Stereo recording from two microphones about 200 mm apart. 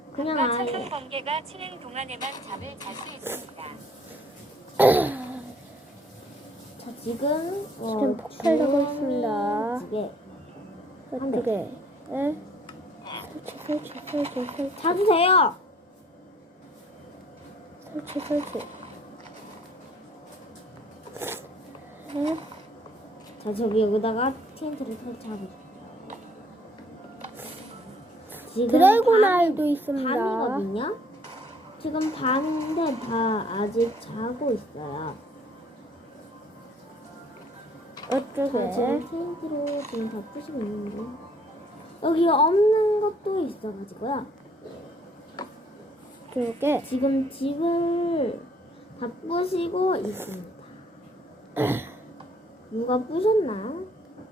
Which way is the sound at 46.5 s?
10° right (ahead or behind).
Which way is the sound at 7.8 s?
35° left (ahead or behind).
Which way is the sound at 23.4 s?
30° left (ahead or behind).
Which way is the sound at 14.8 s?
30° left (ahead or behind).